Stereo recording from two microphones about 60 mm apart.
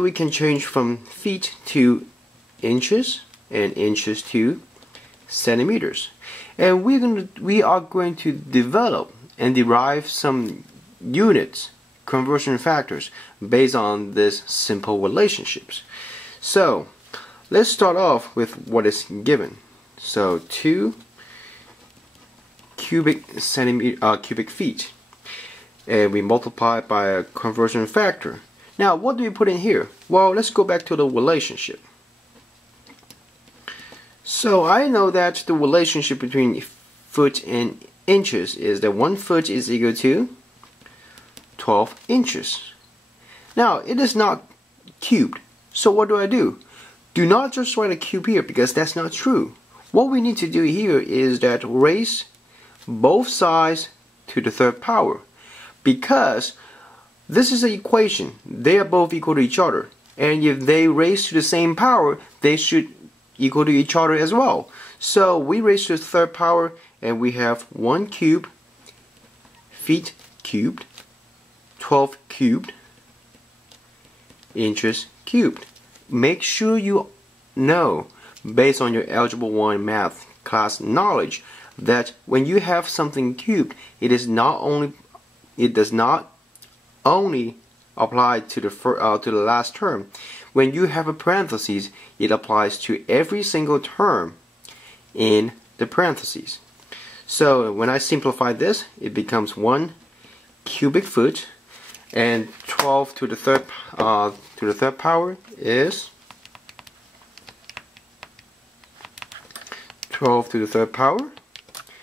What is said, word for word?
We can change from feet to inches and inches to centimeters, and we're going to we are going to develop and derive some units, conversion factors, based on this simple relationships. So let's start off with what is given. So two cubic centimeter uh, cubic feet, and we multiply it by a conversion factor. Now what do we put in here? Well, let's go back to the relationship. So I know that the relationship between foot and inches is that one foot is equal to twelve inches. Now it is not cubed, so what do I do? Do not just write a cube here, because that's not true. What we need to do here is that raise both sides to the third power, because this is an equation. They are both equal to each other, and if they raise to the same power, they should equal to each other as well. So we raise to the third power, and we have one cube feet cubed, twelve cubed, inches cubed. Make sure you know, based on your Algebra one math class knowledge, that when you have something cubed, it is not only it does not only apply to the fir uh, to the last term. When you have a parentheses, it applies to every single term in the parentheses. So when I simplify this, it becomes one cubic foot, and twelve to the third uh, to the third power is twelve to the third power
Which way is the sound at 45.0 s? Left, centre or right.
Left.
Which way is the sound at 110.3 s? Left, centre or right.
Left.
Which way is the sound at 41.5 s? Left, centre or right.
Left.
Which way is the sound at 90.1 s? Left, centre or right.
Left.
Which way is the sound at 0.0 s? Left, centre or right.
Left.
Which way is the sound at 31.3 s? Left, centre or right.
Left.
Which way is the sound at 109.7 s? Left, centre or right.
Left.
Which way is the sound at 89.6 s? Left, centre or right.
Left.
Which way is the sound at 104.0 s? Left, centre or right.
Left.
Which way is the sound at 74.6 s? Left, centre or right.
Left.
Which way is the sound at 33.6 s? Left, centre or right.
Left.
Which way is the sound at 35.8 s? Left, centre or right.
Left.